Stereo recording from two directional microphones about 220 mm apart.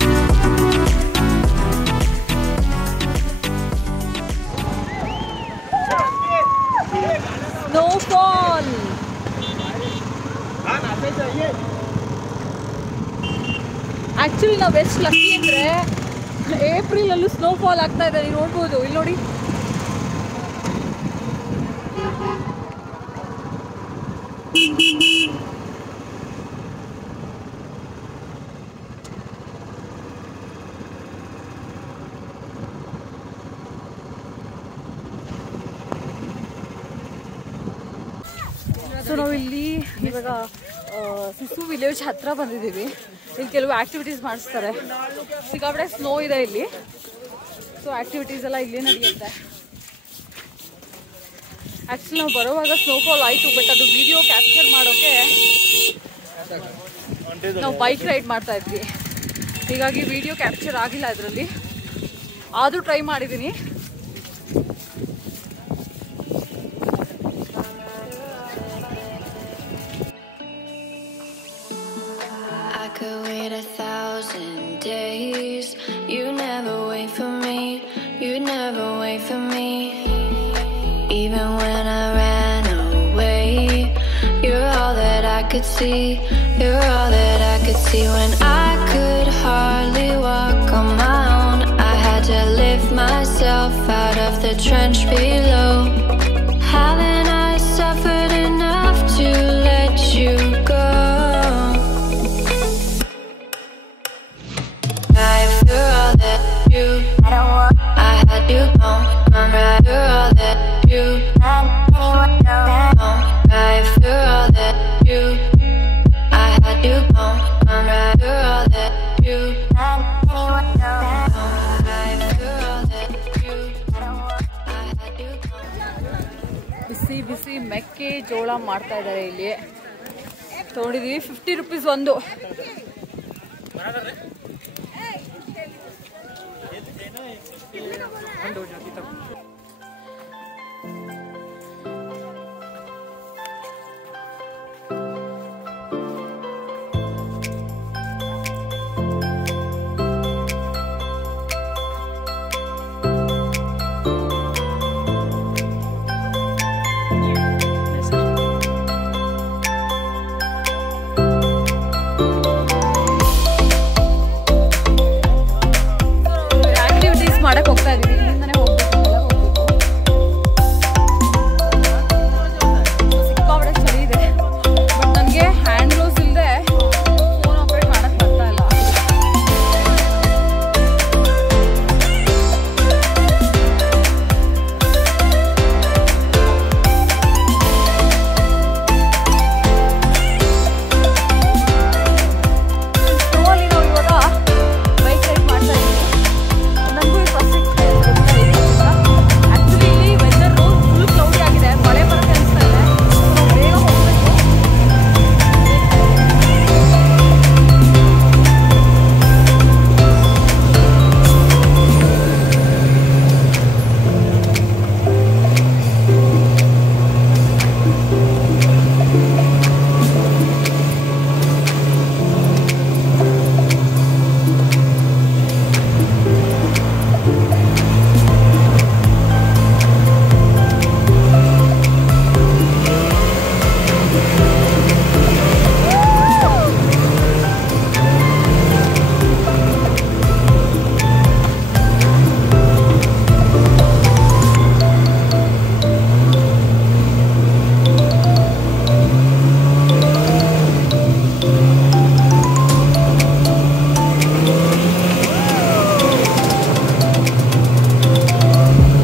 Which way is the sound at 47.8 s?
Centre (ahead or behind).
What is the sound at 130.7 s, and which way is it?
A woman's voice, centre (ahead or behind).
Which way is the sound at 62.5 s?
Centre (ahead or behind).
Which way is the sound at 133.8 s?
50° left (ahead or behind).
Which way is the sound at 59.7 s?
Centre (ahead or behind).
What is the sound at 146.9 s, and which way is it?
Music, centre (ahead or behind).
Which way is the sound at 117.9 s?
Centre (ahead or behind).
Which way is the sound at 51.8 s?
Centre (ahead or behind).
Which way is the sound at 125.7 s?
45° right (ahead or behind).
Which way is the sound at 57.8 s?
Centre (ahead or behind).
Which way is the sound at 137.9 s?
50° left (ahead or behind).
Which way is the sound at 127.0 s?
10° right (ahead or behind).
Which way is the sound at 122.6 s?
Centre (ahead or behind).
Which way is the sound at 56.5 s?
45° right (ahead or behind).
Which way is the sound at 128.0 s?
5° right (ahead or behind).